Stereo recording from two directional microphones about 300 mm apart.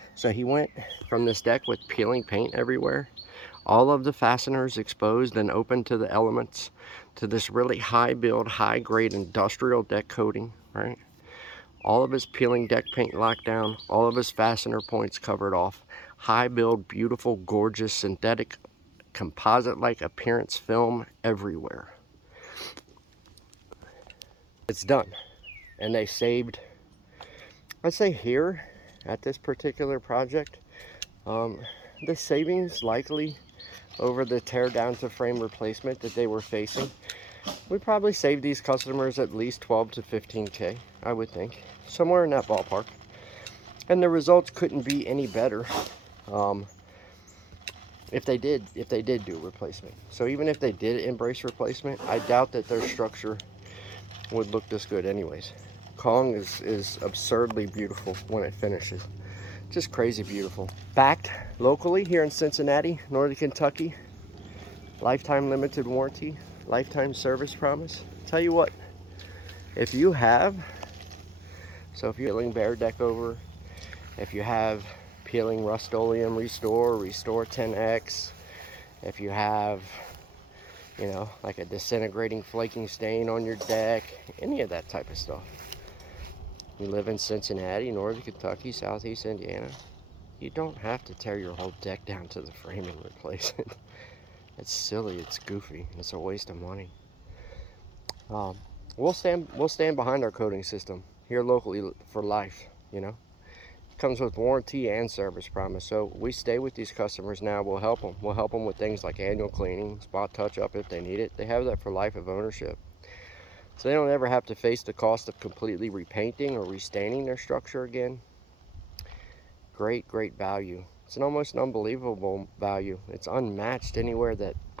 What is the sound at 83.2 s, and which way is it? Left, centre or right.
Speech, centre.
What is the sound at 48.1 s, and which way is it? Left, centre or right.
Speech, centre.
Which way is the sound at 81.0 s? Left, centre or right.
Centre.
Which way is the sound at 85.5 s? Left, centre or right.
Right.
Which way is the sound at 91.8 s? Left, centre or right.
Centre.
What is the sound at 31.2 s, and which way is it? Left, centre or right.
Speech, centre.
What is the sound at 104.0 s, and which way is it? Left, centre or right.
Speech, centre.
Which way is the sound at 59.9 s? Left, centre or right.
Centre.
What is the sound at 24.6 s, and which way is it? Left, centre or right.
Speech, centre.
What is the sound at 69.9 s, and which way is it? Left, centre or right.
Speech, centre.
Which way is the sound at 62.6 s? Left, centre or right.
Centre.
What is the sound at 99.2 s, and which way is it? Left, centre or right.
Speech, centre.